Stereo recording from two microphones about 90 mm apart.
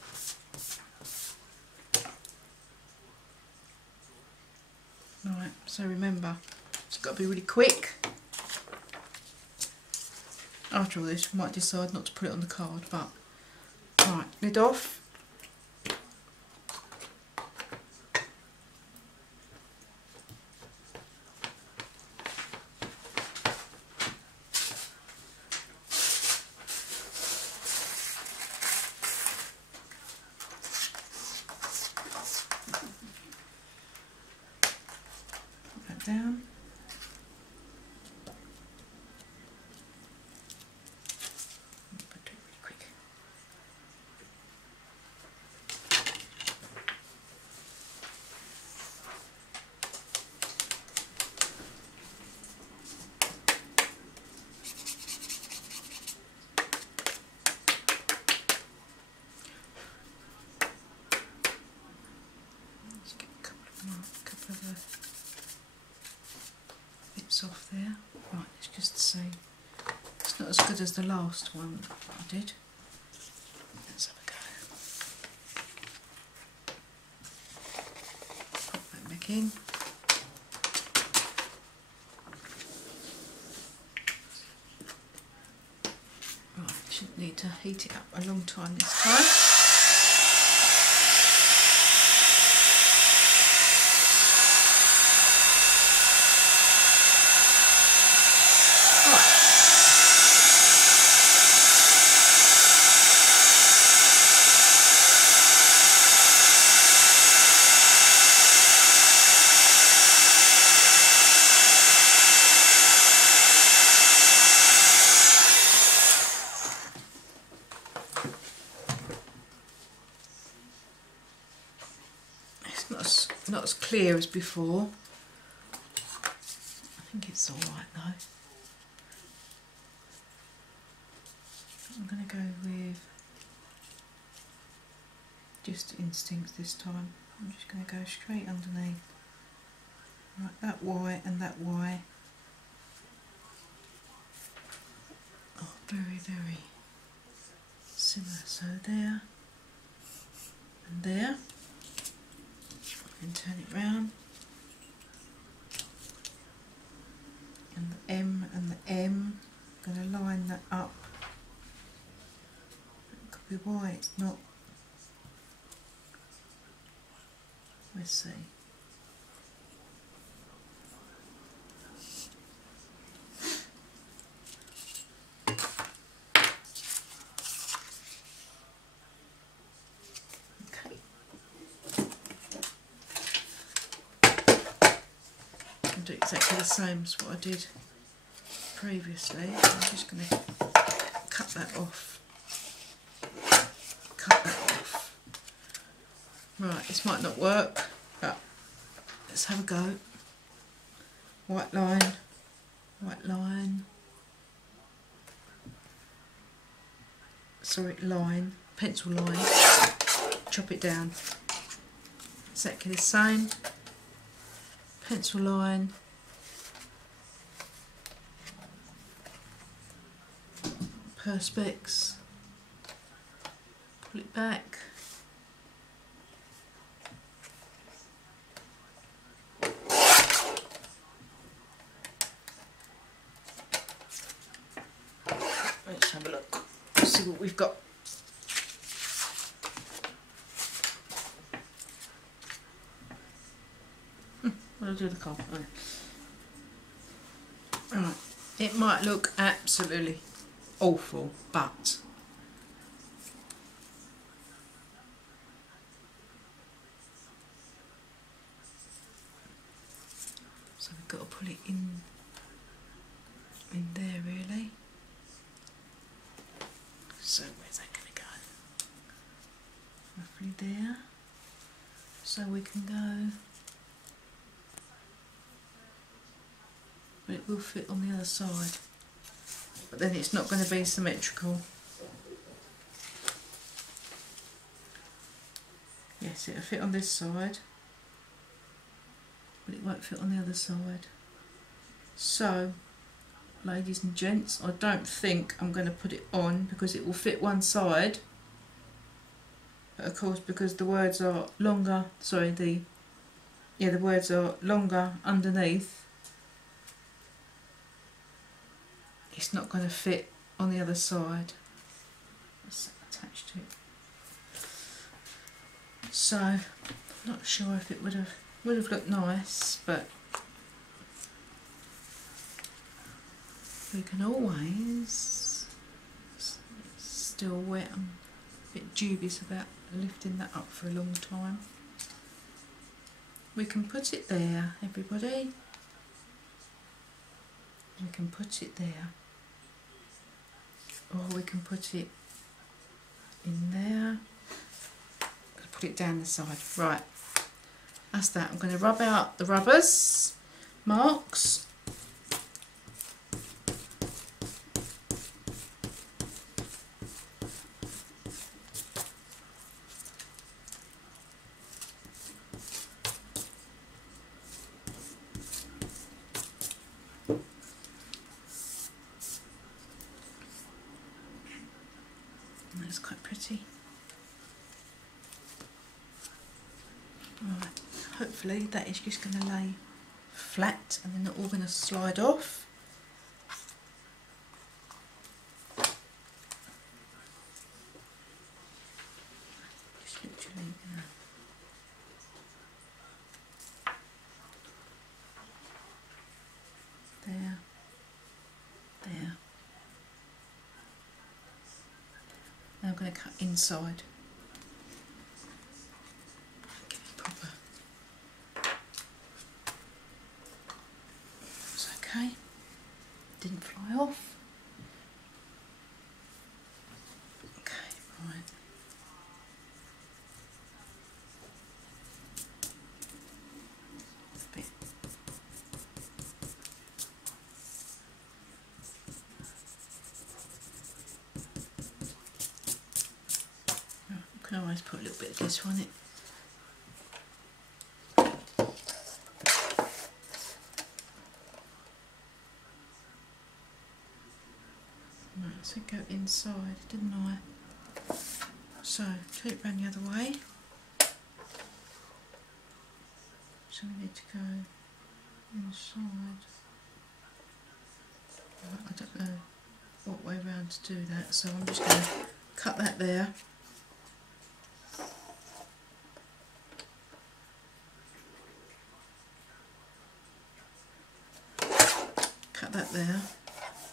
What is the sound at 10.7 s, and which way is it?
Speech, centre (ahead or behind).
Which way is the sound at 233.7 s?
Centre (ahead or behind).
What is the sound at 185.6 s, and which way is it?
Cutlery, centre (ahead or behind).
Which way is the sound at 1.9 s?
15° right (ahead or behind).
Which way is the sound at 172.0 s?
Centre (ahead or behind).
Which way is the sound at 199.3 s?
Centre (ahead or behind).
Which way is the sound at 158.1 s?
Centre (ahead or behind).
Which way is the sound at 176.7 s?
5° left (ahead or behind).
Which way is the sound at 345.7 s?
5° left (ahead or behind).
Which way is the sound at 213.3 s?
Centre (ahead or behind).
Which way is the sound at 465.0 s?
Centre (ahead or behind).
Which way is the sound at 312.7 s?
10° left (ahead or behind).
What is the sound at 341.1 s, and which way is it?
Speech, 5° left (ahead or behind).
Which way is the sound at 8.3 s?
25° right (ahead or behind).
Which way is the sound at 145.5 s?
Centre (ahead or behind).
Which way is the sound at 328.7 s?
Centre (ahead or behind).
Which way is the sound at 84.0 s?
5° left (ahead or behind).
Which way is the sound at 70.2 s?
5° left (ahead or behind).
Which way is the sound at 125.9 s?
20° right (ahead or behind).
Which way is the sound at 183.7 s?
Centre (ahead or behind).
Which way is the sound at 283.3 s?
5° left (ahead or behind).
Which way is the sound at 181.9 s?
20° right (ahead or behind).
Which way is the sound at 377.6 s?
Centre (ahead or behind).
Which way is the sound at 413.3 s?
5° right (ahead or behind).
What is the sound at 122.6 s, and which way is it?
Speech, 5° left (ahead or behind).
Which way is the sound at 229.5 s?
Centre (ahead or behind).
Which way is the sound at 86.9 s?
10° right (ahead or behind).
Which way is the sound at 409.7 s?
5° right (ahead or behind).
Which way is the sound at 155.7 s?
5° left (ahead or behind).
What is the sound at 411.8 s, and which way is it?
Whispering, centre (ahead or behind).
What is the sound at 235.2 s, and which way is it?
Filing, centre (ahead or behind).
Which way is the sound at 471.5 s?
Centre (ahead or behind).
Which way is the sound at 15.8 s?
5° left (ahead or behind).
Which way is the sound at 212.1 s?
Centre (ahead or behind).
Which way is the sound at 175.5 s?
20° right (ahead or behind).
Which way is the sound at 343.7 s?
5° left (ahead or behind).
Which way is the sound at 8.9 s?
Centre (ahead or behind).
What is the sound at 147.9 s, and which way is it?
Speech, centre (ahead or behind).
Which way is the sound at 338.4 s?
5° left (ahead or behind).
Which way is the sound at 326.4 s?
Centre (ahead or behind).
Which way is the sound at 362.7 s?
Centre (ahead or behind).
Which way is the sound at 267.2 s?
Centre (ahead or behind).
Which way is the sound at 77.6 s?
5° left (ahead or behind).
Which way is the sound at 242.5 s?
5° left (ahead or behind).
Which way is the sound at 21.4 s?
10° right (ahead or behind).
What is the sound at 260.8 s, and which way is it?
Whispering, centre (ahead or behind).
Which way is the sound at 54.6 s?
5° left (ahead or behind).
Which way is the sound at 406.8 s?
Centre (ahead or behind).